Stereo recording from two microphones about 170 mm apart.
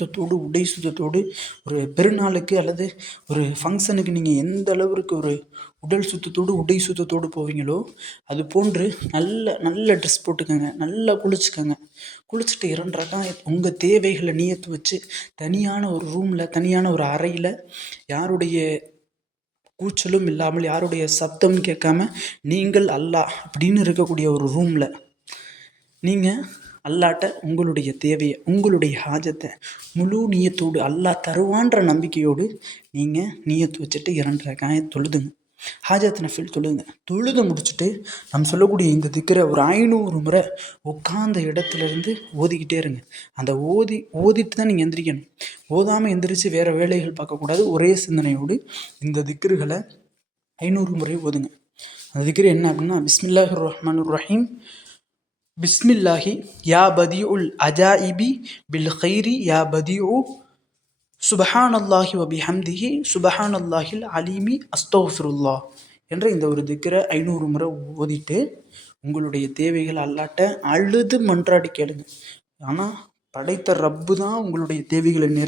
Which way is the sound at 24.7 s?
45° right (ahead or behind).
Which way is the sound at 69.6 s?
55° right (ahead or behind).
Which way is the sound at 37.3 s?
25° right (ahead or behind).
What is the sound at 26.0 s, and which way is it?
Speech, 50° right (ahead or behind).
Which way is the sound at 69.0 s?
40° right (ahead or behind).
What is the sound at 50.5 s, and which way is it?
Speech, 35° right (ahead or behind).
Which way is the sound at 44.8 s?
55° right (ahead or behind).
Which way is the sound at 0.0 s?
35° right (ahead or behind).